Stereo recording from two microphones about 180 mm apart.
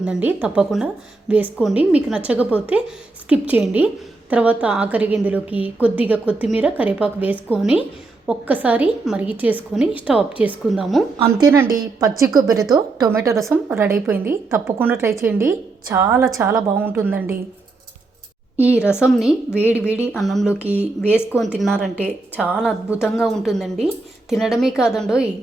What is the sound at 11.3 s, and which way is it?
A woman's voice, 25° right (ahead or behind).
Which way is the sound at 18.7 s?
15° left (ahead or behind).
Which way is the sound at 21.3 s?
Centre (ahead or behind).